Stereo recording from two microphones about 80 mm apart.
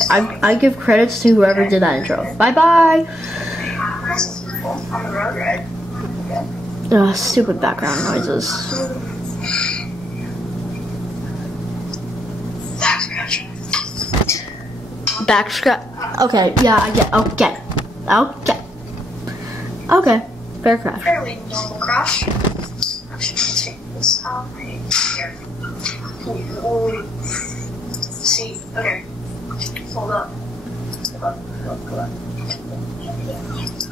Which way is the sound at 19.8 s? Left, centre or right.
Right.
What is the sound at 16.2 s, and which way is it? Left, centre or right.
A woman's voice, right.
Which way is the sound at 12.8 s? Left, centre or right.
Centre.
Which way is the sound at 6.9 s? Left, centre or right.
Right.